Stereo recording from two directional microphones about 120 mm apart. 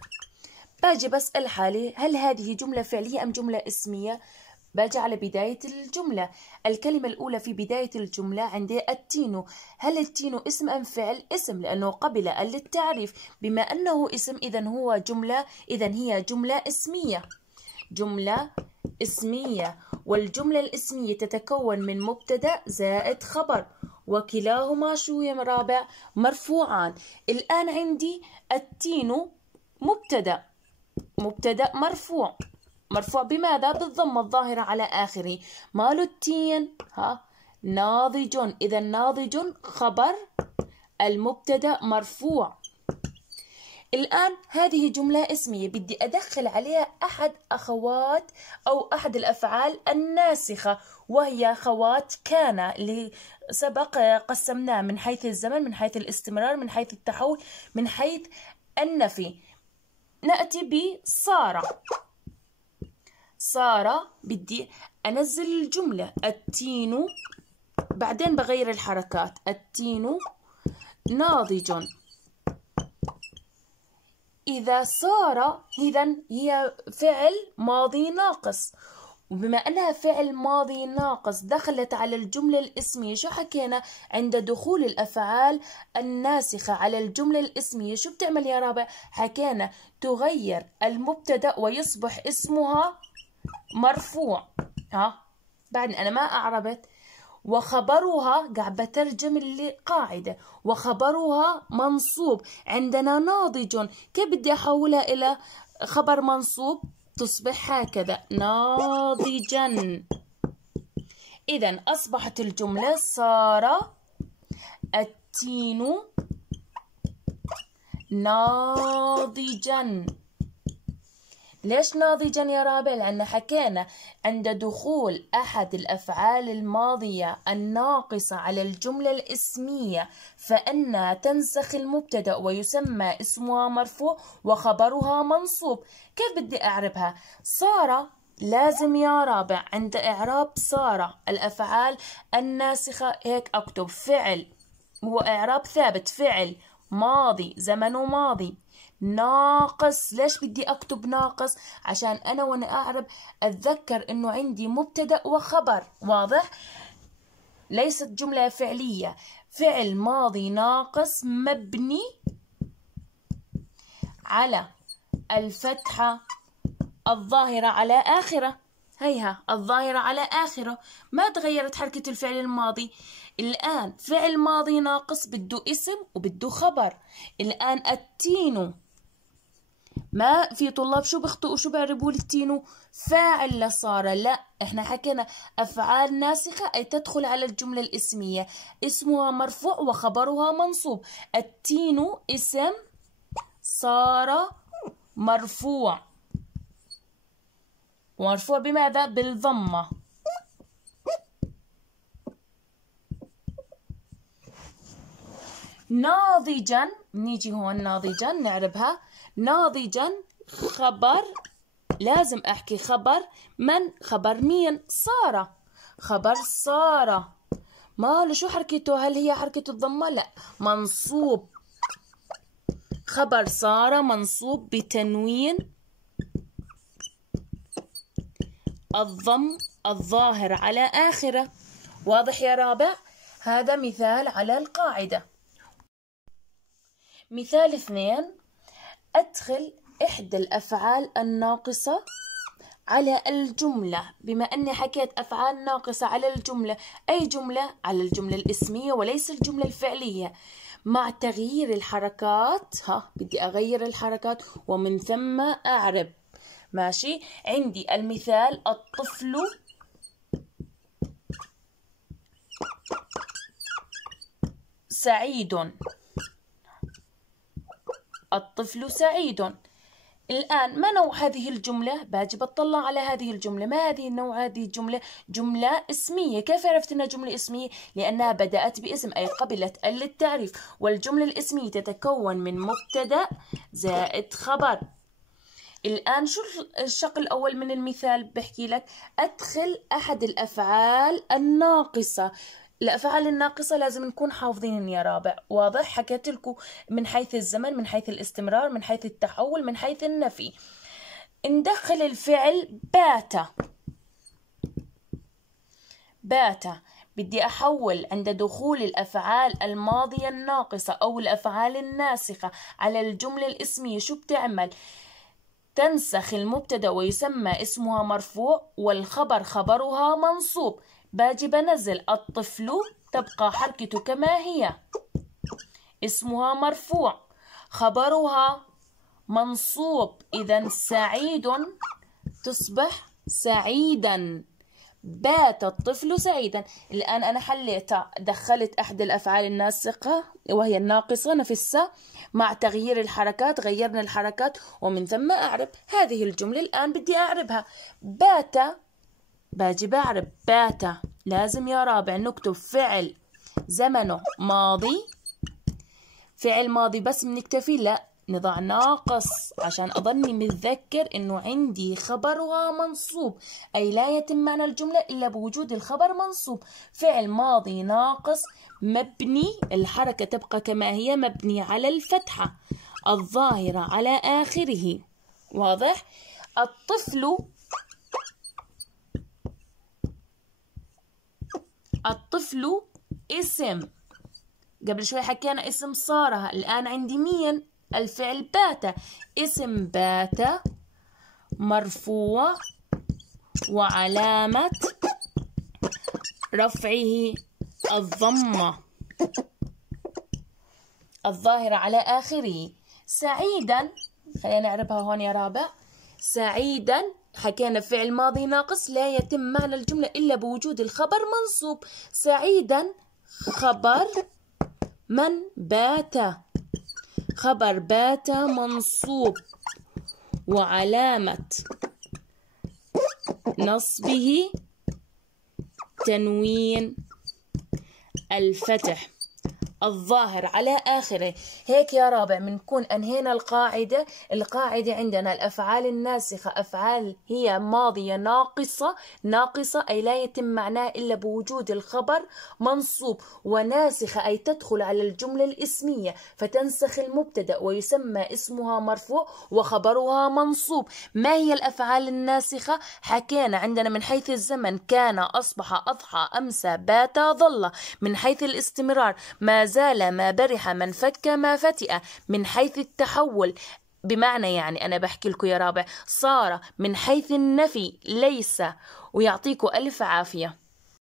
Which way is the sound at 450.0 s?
10° right (ahead or behind).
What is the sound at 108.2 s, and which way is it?
Speech, 45° right (ahead or behind).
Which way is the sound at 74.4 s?
35° right (ahead or behind).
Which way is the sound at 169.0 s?
20° right (ahead or behind).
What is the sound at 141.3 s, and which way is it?
Speech, 20° right (ahead or behind).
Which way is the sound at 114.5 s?
30° right (ahead or behind).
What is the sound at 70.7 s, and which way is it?
Speech, 30° right (ahead or behind).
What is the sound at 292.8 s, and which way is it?
A woman's voice, 30° right (ahead or behind).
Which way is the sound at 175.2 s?
40° right (ahead or behind).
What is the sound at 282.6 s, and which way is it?
Speech, 5° right (ahead or behind).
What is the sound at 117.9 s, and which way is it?
Speech, 30° right (ahead or behind).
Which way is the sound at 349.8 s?
15° right (ahead or behind).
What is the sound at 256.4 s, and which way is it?
A woman's voice, 25° right (ahead or behind).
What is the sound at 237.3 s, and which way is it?
A woman's voice, 10° right (ahead or behind).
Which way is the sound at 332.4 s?
30° right (ahead or behind).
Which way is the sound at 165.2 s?
30° right (ahead or behind).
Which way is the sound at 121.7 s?
35° right (ahead or behind).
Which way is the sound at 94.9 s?
25° right (ahead or behind).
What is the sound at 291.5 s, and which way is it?
A woman's voice, 50° right (ahead or behind).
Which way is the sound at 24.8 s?
35° right (ahead or behind).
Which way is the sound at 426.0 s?
75° right (ahead or behind).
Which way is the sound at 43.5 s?
40° right (ahead or behind).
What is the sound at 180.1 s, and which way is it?
A woman's voice, 30° right (ahead or behind).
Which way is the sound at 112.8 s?
20° right (ahead or behind).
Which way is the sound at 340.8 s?
40° right (ahead or behind).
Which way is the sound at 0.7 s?
25° right (ahead or behind).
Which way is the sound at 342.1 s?
25° right (ahead or behind).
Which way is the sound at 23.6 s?
25° right (ahead or behind).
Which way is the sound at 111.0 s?
60° right (ahead or behind).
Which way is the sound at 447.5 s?
20° right (ahead or behind).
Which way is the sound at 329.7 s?
15° right (ahead or behind).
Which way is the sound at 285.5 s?
10° right (ahead or behind).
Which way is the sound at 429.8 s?
80° right.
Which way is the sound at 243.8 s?
15° right (ahead or behind).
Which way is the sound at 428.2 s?
60° right (ahead or behind).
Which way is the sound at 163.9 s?
30° right (ahead or behind).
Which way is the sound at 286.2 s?
25° right (ahead or behind).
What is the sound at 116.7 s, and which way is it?
Plop, 5° left (ahead or behind).